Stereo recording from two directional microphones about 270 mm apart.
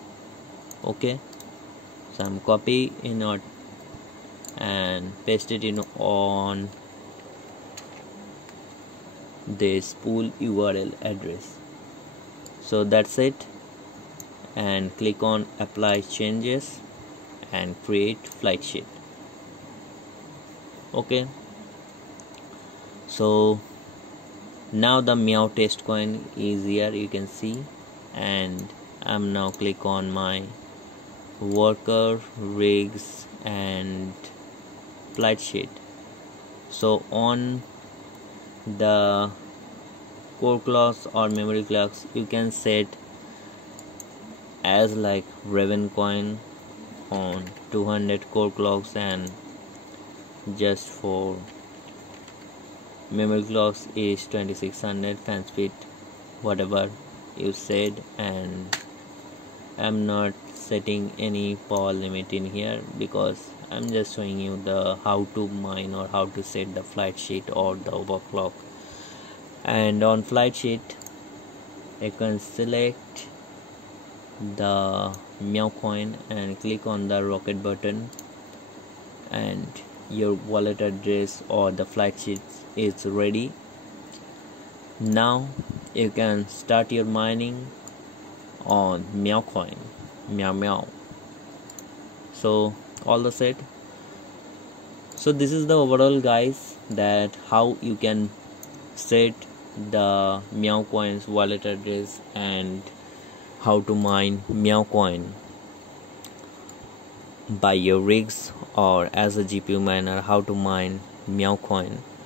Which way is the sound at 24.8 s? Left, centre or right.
Left.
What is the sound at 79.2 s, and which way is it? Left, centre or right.
Speech, left.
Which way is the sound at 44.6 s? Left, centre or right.
Left.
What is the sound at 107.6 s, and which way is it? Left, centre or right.
Speech, left.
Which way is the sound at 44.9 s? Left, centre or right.
Left.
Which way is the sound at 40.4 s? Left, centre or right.
Left.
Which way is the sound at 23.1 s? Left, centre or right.
Left.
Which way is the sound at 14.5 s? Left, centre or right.
Left.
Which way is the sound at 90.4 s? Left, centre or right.
Left.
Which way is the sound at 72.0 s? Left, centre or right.
Left.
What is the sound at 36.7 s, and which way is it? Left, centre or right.
Speech, left.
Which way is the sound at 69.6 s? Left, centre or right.
Left.